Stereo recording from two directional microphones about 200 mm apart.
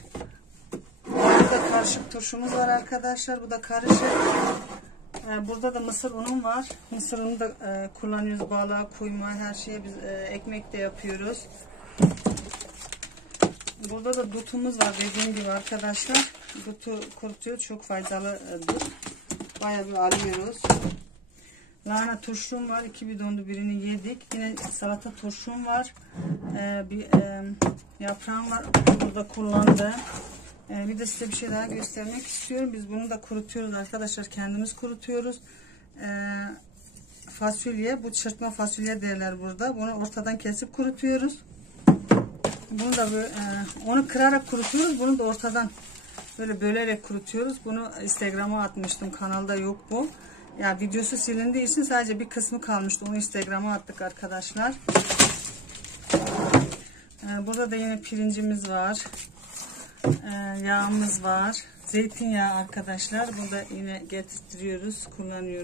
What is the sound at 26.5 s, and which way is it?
Speech, 50° left (ahead or behind).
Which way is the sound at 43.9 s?
50° left (ahead or behind).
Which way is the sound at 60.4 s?
55° left (ahead or behind).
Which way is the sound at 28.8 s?
25° left (ahead or behind).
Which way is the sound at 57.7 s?
55° left (ahead or behind).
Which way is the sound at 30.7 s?
45° left (ahead or behind).